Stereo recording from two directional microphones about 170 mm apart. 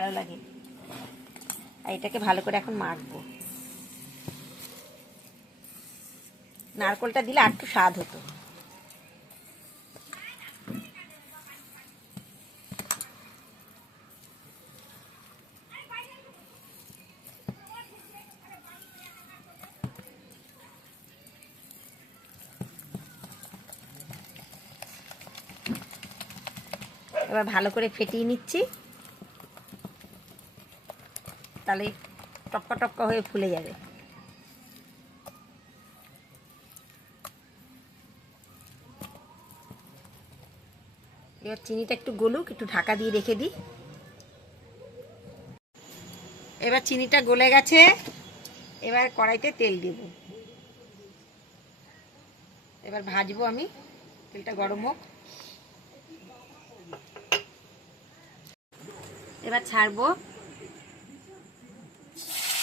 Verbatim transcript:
ভালো লাগে। আর এটাকে ভালো করে এখন মাখবো। নারকেলটা দিলে আর একটু স্বাদ হতো। এবার ভালো করে ফেটিয়ে নিচ্ছি, তাহলে টপকা টপকা হয়ে ফুলে যাবে। এবার চিনিটা একটু গলুক, একটু ঢাকা দিয়ে রেখে দিই। এবার চিনিটা গলে গেছে, এবার কড়াইতে তেল দেব। এবার ভাজবো আমি, তেলটা গরম হোক। এবার ছাড়বো।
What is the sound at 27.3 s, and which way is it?
Speech, 5° left (ahead or behind).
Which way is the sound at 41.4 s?
Centre (ahead or behind).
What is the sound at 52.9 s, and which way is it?
Speech, 80° left.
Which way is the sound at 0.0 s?
15° left (ahead or behind).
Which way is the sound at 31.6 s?
Centre (ahead or behind).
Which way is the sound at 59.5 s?
20° right (ahead or behind).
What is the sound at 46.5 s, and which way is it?
A woman's voice, 90° left.